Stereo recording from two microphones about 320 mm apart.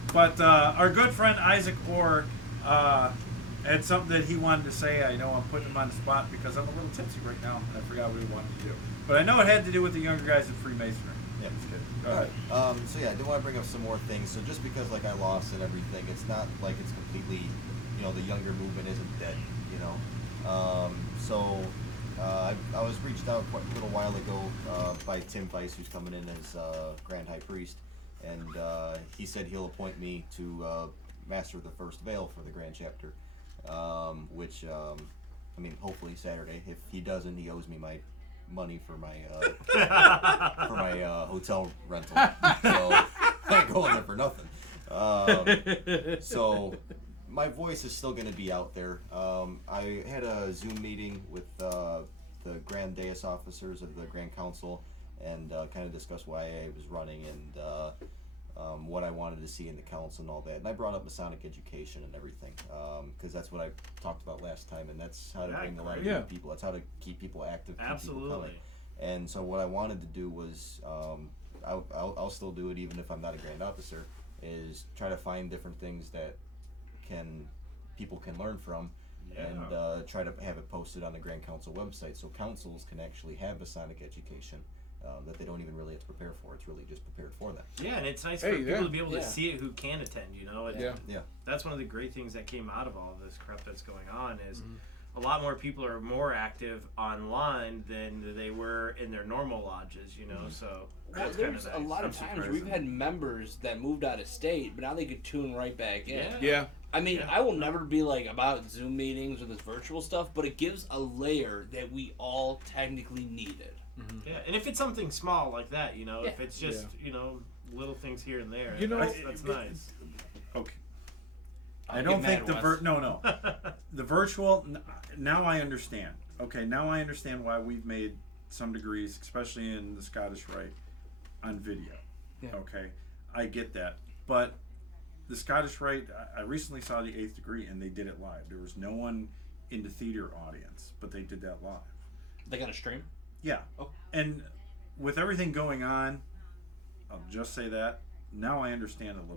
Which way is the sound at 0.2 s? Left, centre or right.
Right.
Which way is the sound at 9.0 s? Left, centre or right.
Right.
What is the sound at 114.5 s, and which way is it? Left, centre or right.
Speech, right.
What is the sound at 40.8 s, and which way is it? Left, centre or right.
Speech, centre.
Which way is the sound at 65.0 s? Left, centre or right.
Centre.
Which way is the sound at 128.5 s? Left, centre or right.
Right.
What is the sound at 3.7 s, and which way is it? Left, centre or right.
Speech, right.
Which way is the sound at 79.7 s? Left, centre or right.
Centre.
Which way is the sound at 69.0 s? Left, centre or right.
Centre.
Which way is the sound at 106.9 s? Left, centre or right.
Left.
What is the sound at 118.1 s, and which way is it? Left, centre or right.
Speech, right.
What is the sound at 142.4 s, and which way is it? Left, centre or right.
Speech, left.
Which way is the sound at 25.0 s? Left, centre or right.
Centre.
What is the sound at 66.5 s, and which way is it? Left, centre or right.
Speech, centre.